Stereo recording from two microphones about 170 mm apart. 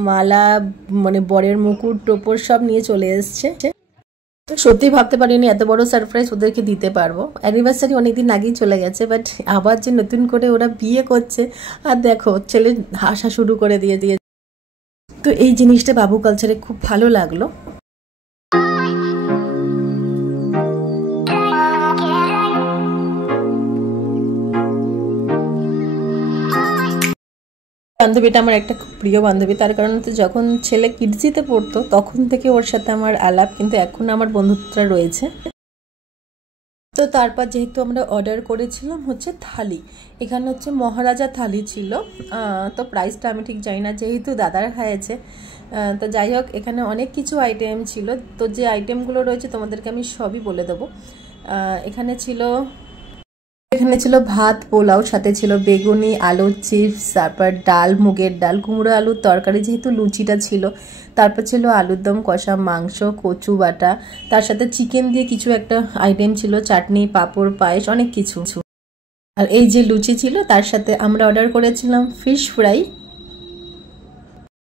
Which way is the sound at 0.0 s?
35° right (ahead or behind).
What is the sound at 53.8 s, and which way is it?
A woman's voice, 20° right (ahead or behind).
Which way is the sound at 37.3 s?
35° right (ahead or behind).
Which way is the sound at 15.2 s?
35° right (ahead or behind).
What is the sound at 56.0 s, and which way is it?
Speech, 20° right (ahead or behind).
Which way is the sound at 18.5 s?
Centre (ahead or behind).